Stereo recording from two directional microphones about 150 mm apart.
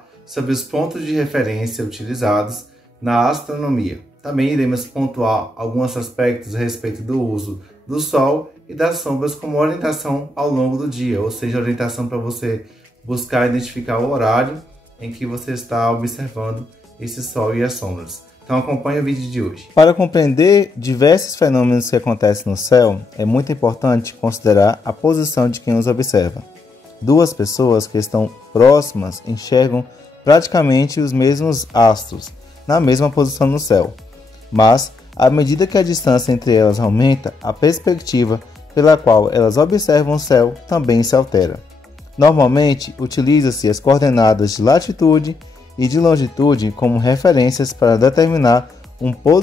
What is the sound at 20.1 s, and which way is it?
Speech, 20° left (ahead or behind).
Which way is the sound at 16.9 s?
Centre (ahead or behind).